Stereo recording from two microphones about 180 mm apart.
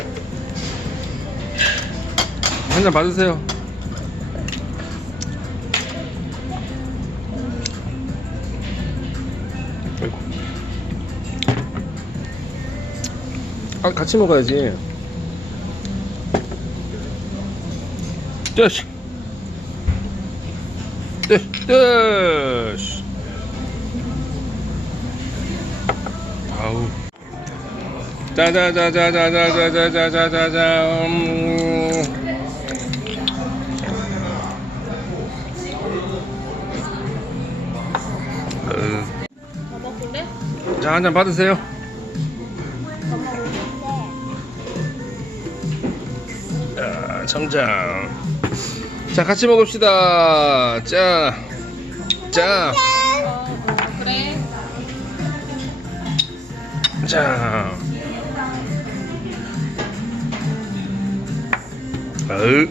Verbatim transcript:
한 잔 받으세요. 아이고. 아, 같이 먹어야지. 뜨시 뜨시 뜨시. 아우. 짜자자자자자자자자자자. 음. 더 먹을래? 자, 한 잔 받으세요. 더 먹을래? 자, 청장. 자, 같이 먹읍시다. 자, 자. 어, 그래. 자. 어우.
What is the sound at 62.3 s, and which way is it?
Speech, centre (ahead or behind).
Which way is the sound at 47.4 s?
5° left (ahead or behind).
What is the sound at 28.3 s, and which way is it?
Speech, centre (ahead or behind).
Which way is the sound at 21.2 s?
Centre (ahead or behind).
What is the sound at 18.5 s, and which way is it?
Speech, centre (ahead or behind).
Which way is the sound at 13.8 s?
15° left (ahead or behind).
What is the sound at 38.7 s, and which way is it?
Oink, centre (ahead or behind).